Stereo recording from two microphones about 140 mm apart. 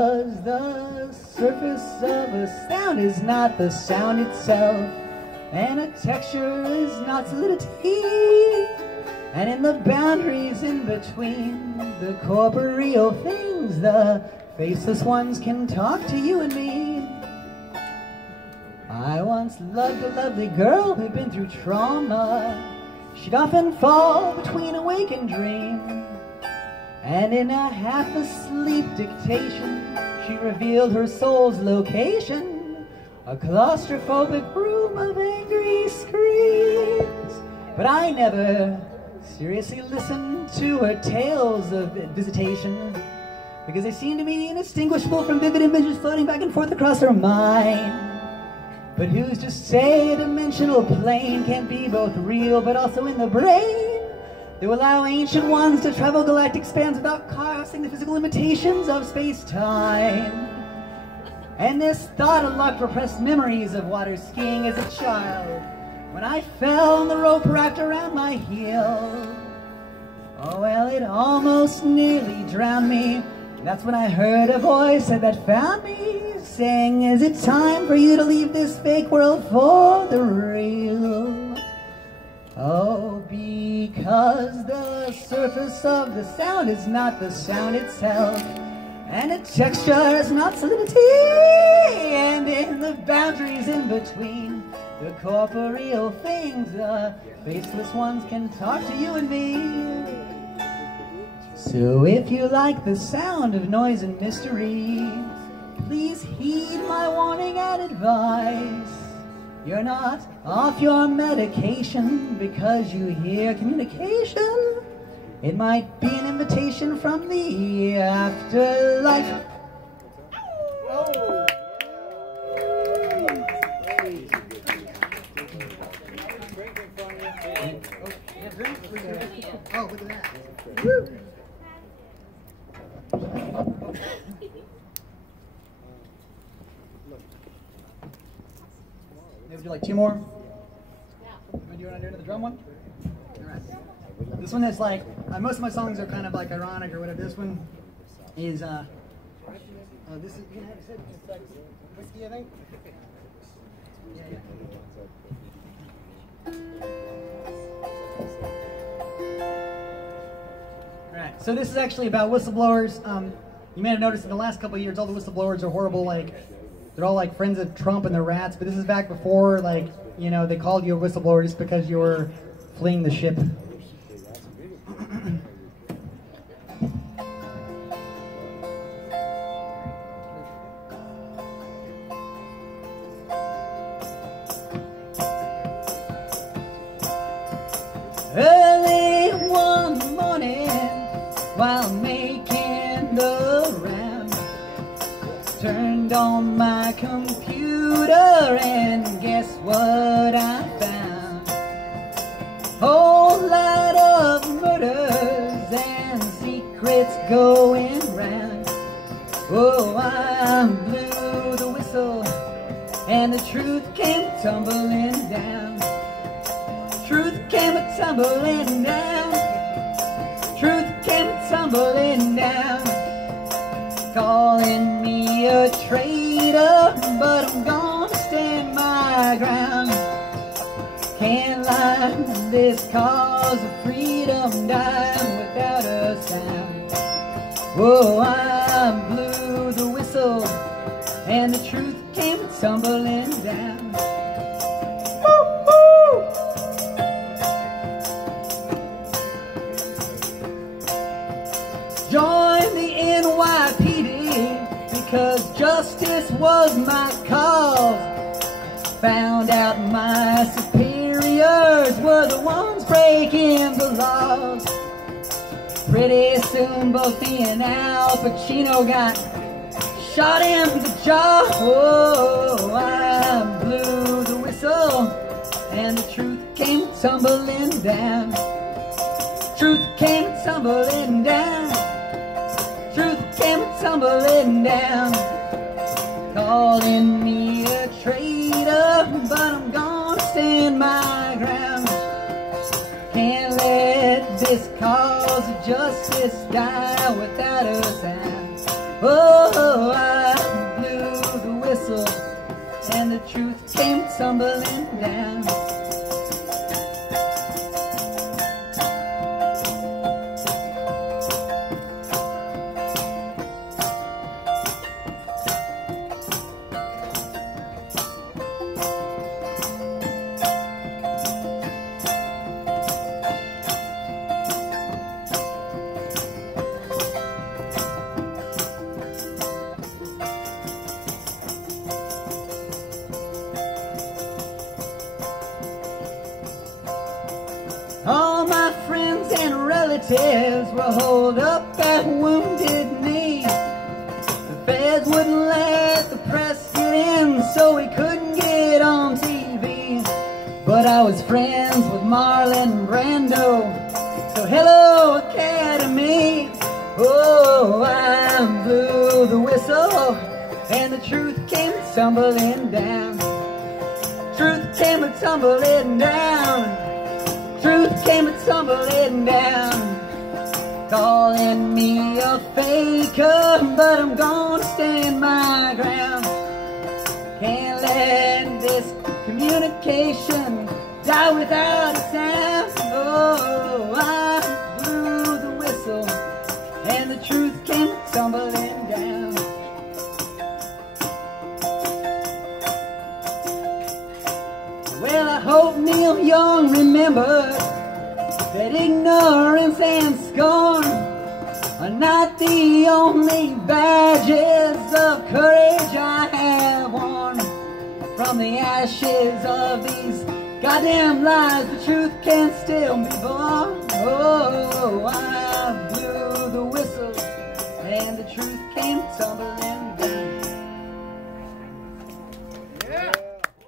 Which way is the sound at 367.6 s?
35° right (ahead or behind).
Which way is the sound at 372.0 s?
35° right (ahead or behind).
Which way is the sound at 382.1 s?
35° right (ahead or behind).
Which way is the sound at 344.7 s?
30° right (ahead or behind).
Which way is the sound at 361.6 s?
35° right (ahead or behind).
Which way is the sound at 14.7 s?
30° right (ahead or behind).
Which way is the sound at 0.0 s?
30° right (ahead or behind).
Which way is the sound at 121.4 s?
65° right (ahead or behind).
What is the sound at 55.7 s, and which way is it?
Speech, 30° right (ahead or behind).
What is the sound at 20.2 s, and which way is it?
Speech, 35° right (ahead or behind).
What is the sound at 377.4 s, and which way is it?
Music, 35° right (ahead or behind).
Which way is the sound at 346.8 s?
35° right (ahead or behind).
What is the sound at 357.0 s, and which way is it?
Music, centre (ahead or behind).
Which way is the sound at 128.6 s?
90° right.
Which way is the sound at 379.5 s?
35° right (ahead or behind).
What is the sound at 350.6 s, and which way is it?
Music, 35° right (ahead or behind).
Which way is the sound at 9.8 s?
35° right (ahead or behind).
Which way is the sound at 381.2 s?
35° right (ahead or behind).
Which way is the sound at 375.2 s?
35° right (ahead or behind).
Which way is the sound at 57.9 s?
35° right (ahead or behind).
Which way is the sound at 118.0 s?
30° right (ahead or behind).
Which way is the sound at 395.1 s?
30° right (ahead or behind).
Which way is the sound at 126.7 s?
65° right (ahead or behind).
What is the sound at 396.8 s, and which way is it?
Music, 35° right (ahead or behind).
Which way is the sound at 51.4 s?
35° right (ahead or behind).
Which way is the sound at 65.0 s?
30° right (ahead or behind).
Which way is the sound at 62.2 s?
35° right (ahead or behind).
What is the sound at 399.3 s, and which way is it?
Child singing, 30° right (ahead or behind).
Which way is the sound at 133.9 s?
65° right (ahead or behind).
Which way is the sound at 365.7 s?
35° right (ahead or behind).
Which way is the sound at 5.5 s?
35° right (ahead or behind).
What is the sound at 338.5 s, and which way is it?
Music, 30° right (ahead or behind).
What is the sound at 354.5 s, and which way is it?
Music, 30° right (ahead or behind).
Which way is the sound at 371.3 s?
30° left (ahead or behind).